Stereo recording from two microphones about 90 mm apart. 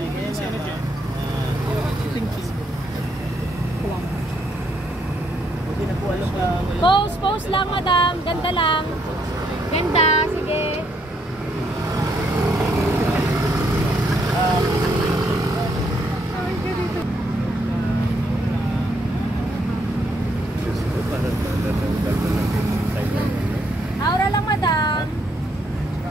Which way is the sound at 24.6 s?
50° left (ahead or behind).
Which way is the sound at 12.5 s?
35° right (ahead or behind).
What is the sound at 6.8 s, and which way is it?
Speech, 60° left (ahead or behind).